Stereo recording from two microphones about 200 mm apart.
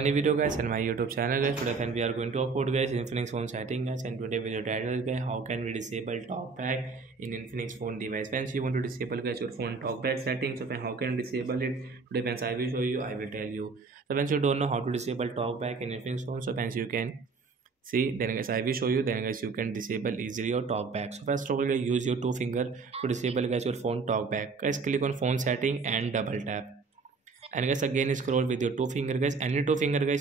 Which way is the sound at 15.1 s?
30° right (ahead or behind).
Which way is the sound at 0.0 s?
40° right (ahead or behind).